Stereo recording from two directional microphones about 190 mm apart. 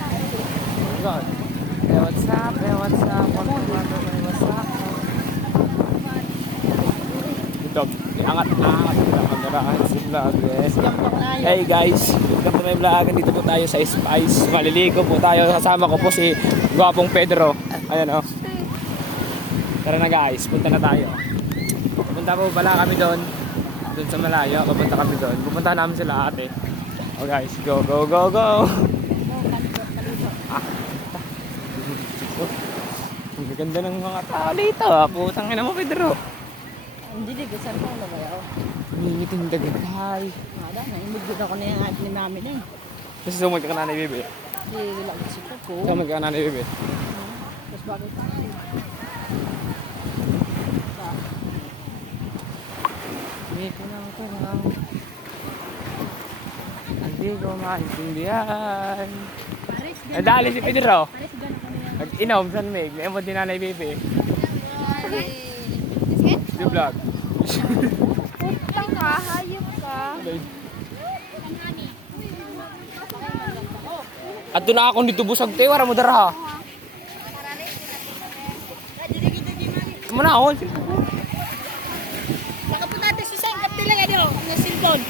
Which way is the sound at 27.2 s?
5° right (ahead or behind).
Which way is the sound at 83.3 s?
35° right (ahead or behind).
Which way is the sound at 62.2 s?
5° left (ahead or behind).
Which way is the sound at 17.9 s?
15° right (ahead or behind).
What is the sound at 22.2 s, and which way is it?
Speech, 30° right (ahead or behind).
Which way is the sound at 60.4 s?
35° left (ahead or behind).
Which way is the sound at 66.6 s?
10° right (ahead or behind).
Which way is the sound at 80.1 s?
25° right (ahead or behind).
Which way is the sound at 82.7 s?
50° right (ahead or behind).